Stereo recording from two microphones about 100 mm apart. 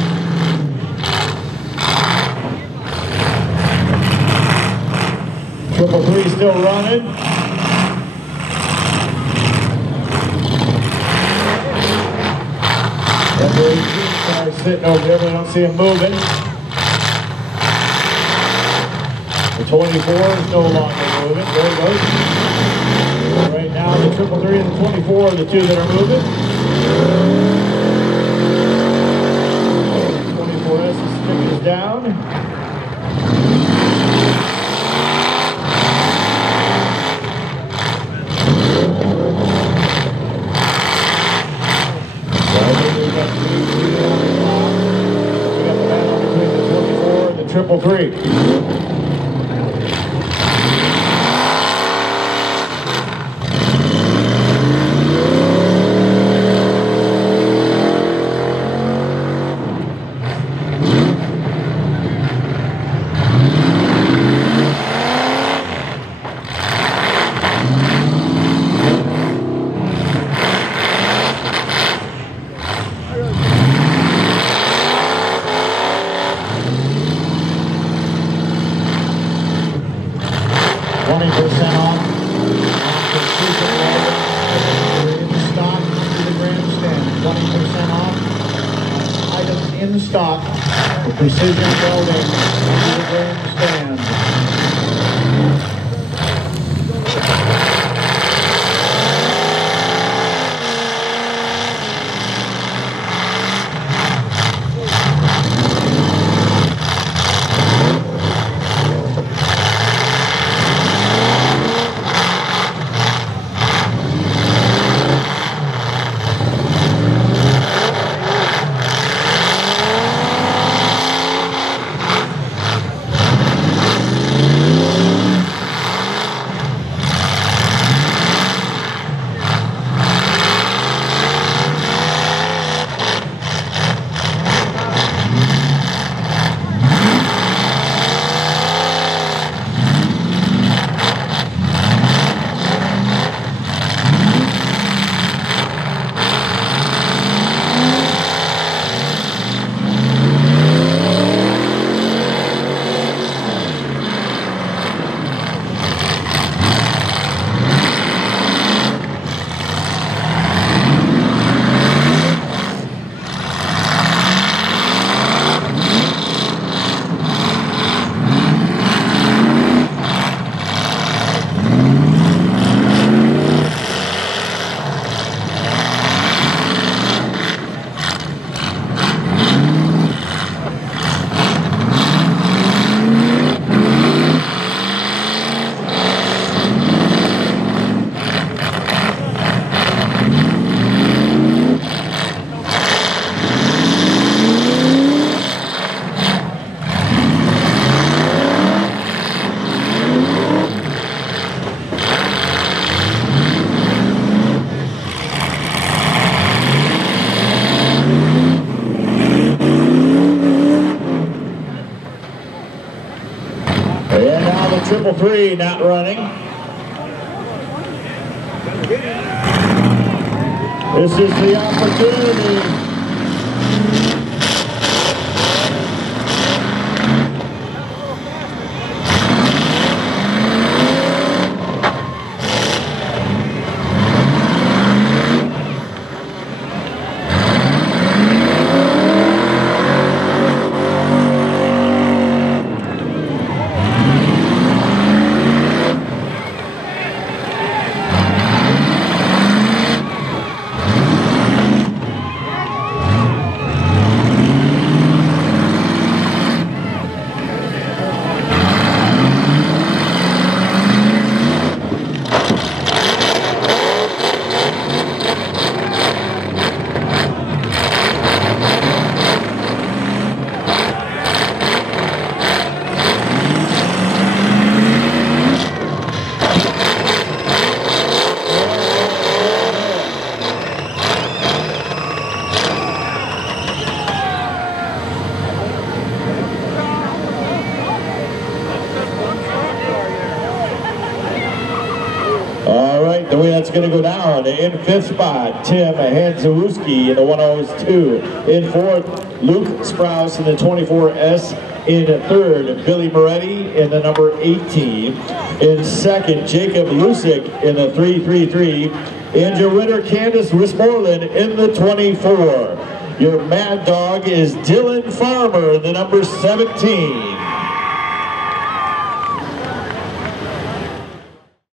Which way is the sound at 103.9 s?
5° right (ahead or behind).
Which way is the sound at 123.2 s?
5° right (ahead or behind).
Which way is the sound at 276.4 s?
5° right (ahead or behind).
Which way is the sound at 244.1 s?
5° right (ahead or behind).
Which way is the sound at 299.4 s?
30° right (ahead or behind).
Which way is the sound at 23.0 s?
5° right (ahead or behind).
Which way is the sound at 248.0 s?
10° right (ahead or behind).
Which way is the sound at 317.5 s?
10° right (ahead or behind).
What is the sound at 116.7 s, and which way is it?
Vehicle, 5° right (ahead or behind).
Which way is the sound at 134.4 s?
5° right (ahead or behind).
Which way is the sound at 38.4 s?
5° right (ahead or behind).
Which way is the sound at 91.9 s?
5° right (ahead or behind).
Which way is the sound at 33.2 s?
10° right (ahead or behind).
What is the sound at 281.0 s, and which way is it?
Vehicle, 5° right (ahead or behind).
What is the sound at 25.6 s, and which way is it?
Vehicle, 5° right (ahead or behind).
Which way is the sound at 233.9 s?
5° right (ahead or behind).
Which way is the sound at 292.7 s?
30° right (ahead or behind).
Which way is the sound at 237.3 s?
5° right (ahead or behind).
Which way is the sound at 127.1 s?
5° right (ahead or behind).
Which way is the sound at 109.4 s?
5° right (ahead or behind).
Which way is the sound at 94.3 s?
5° right (ahead or behind).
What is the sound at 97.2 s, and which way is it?
Vehicle, 10° right (ahead or behind).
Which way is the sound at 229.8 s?
5° right (ahead or behind).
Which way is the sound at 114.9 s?
5° right (ahead or behind).